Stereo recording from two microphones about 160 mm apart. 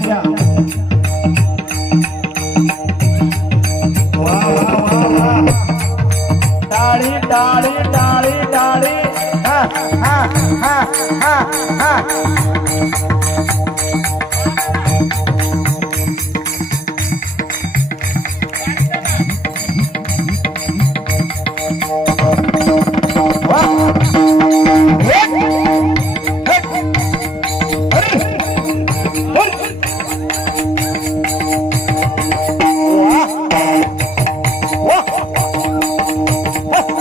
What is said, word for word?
टाळी टाळी टाळी टाळी हा हा हा हा हा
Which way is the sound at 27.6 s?
35° left (ahead or behind).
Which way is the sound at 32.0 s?
45° left (ahead or behind).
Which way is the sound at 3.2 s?
50° left (ahead or behind).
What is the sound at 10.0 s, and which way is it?
Music, 20° left (ahead or behind).